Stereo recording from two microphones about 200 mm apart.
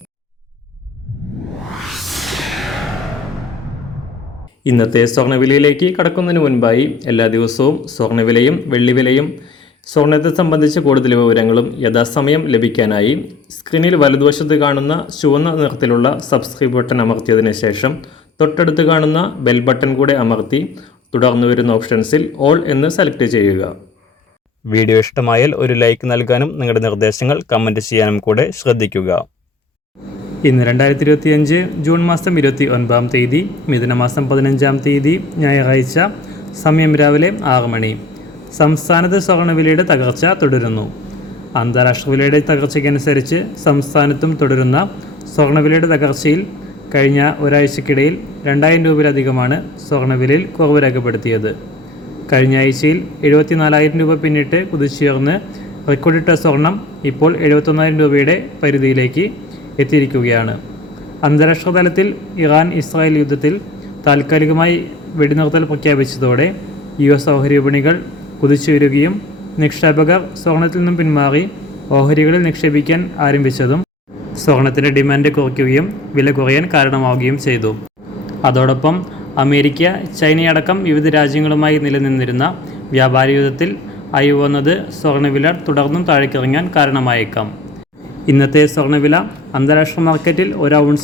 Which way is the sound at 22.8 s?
25° left (ahead or behind).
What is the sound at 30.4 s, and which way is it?
A man's voice, 15° left (ahead or behind).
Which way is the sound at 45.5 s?
15° left (ahead or behind).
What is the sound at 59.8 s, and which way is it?
Speech, 20° left (ahead or behind).